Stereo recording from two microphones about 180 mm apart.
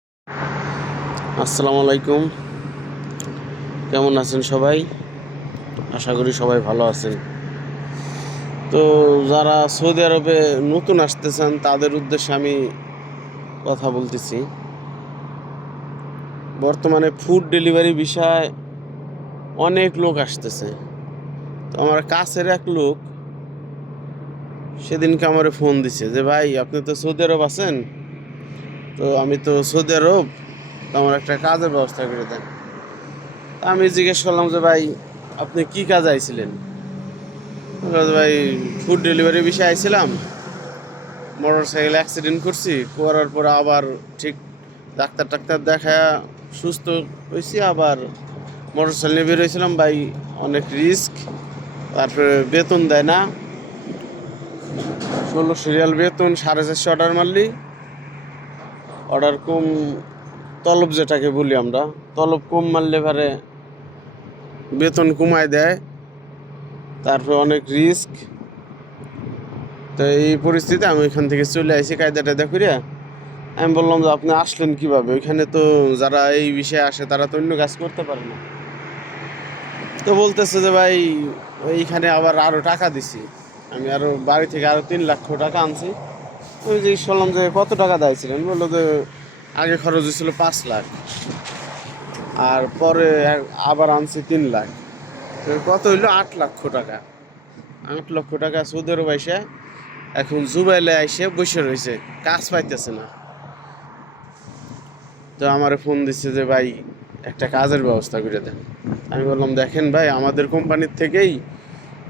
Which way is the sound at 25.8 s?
50° right (ahead or behind).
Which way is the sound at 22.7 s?
40° right (ahead or behind).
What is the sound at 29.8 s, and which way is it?
Speech, 50° right (ahead or behind).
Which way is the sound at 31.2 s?
75° right (ahead or behind).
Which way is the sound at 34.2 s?
25° right (ahead or behind).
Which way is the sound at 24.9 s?
70° right (ahead or behind).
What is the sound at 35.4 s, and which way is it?
Speech, 55° right (ahead or behind).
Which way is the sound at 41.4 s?
60° right (ahead or behind).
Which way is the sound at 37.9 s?
55° right (ahead or behind).